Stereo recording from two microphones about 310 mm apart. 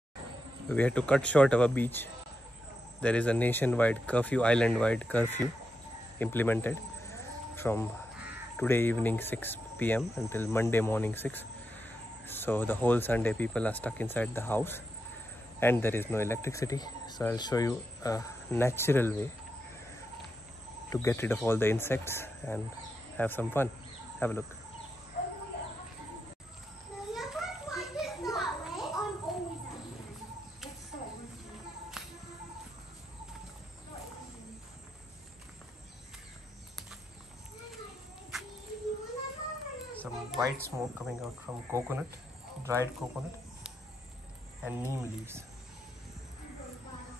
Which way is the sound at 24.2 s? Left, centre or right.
Centre.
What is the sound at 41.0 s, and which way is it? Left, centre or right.
Speech, centre.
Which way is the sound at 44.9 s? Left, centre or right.
Centre.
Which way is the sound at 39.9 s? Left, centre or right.
Centre.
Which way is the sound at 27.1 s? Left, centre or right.
Centre.